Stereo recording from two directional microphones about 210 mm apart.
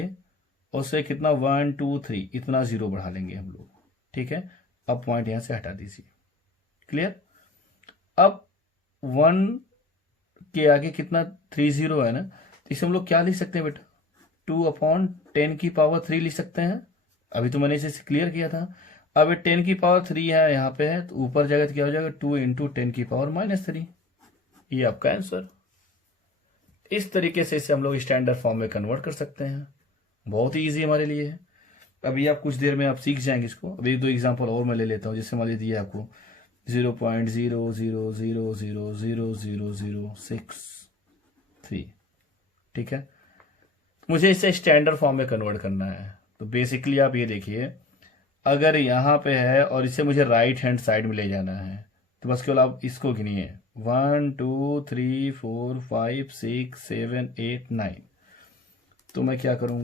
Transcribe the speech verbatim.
और से कितना वन टू थ्री इतना जीरो बढ़ा लेंगे हम लोग, ठीक है। अब पॉइंट यहां से हटा दीजिए, क्लियर। अब वन के आगे कितना थ्री जीरो है ना, तो इसे हम लोग क्या लिख सकते हैं बेटा, टू अपॉन टेन की पावर थ्री लिख सकते हैं। अभी तो मैंने इसे क्लियर किया था। अब टेन की पावर थ्री है यहाँ पे है, तो ऊपर जाएगा तो क्या हो जाएगा टू इंटू टेन की पावर माइनस थ्री, ये आपका आंसर। इस तरीके से इसे हम लोग स्टैंडर्ड फॉर्म में कन्वर्ट कर सकते हैं, बहुत ही इजी हमारे लिए है। अभी आप कुछ देर में आप सीख जाएंगे इसको। अभी दो एग्जांपल और मैं ले लेता हूँ, जैसे मान लीजिए आपको zero point zero zero zero zero zero zero zero six three, ठीक है। मुझे इसे स्टैंडर्ड फॉर्म में कन्वर्ट करना है, तो बेसिकली आप ये देखिए, अगर यहाँ पे है और इसे मुझे राइट हैंड साइड में ले जाना है, तो बस केवल आप इसको गिनिए, one two three four five six seven eight nine. तो मैं क्या करूँगा,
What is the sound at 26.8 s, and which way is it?
Speech, 35° left (ahead or behind).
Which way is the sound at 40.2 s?
40° left (ahead or behind).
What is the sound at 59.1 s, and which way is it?
Speech, 45° left (ahead or behind).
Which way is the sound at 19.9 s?
40° left (ahead or behind).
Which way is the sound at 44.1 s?
40° left (ahead or behind).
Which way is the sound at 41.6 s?
40° left (ahead or behind).